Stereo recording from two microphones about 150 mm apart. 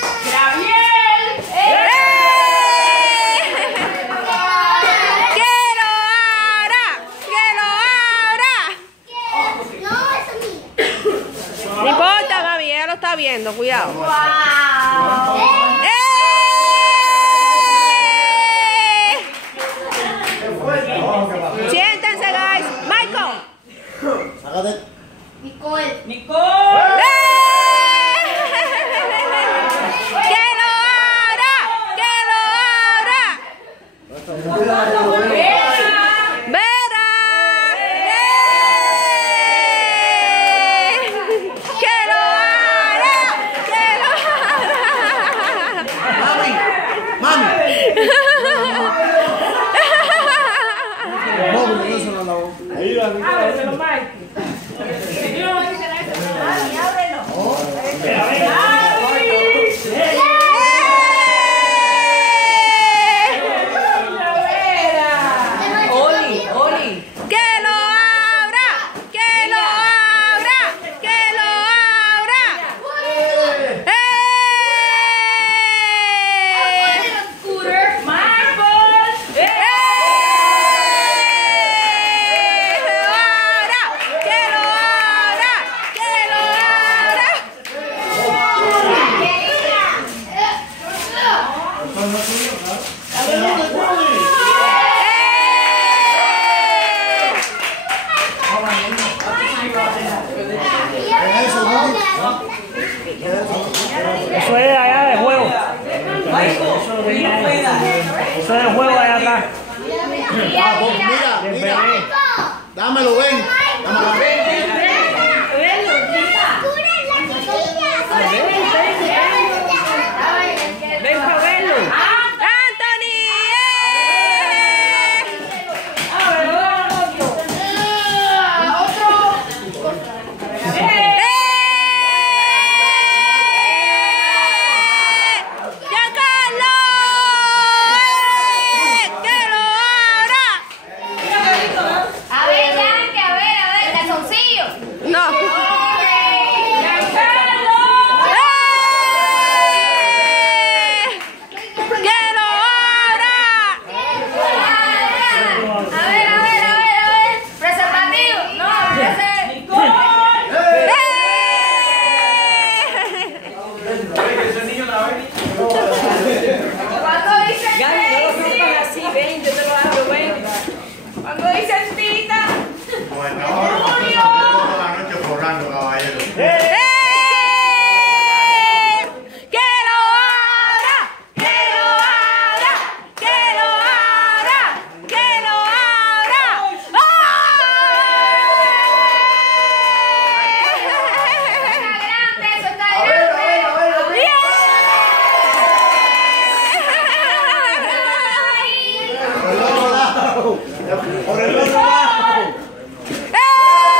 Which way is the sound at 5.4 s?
5° right (ahead or behind).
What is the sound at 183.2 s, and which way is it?
Singing, 15° left (ahead or behind).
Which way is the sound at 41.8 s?
5° right (ahead or behind).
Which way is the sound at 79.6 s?
10° right (ahead or behind).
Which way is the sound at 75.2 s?
Centre (ahead or behind).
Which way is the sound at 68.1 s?
5° right (ahead or behind).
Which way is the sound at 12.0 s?
5° right (ahead or behind).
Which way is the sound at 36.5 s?
10° left (ahead or behind).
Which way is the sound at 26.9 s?
5° right (ahead or behind).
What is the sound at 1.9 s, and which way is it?
Baby cry, 5° right (ahead or behind).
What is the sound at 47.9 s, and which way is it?
Chuckle, 5° right (ahead or behind).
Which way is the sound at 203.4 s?
10° left (ahead or behind).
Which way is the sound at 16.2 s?
10° right (ahead or behind).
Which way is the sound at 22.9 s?
15° right (ahead or behind).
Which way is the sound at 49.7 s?
Centre (ahead or behind).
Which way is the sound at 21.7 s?
20° right (ahead or behind).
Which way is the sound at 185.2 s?
10° left (ahead or behind).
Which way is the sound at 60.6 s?
Centre (ahead or behind).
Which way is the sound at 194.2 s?
15° left (ahead or behind).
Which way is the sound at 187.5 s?
20° left (ahead or behind).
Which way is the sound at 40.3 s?
Centre (ahead or behind).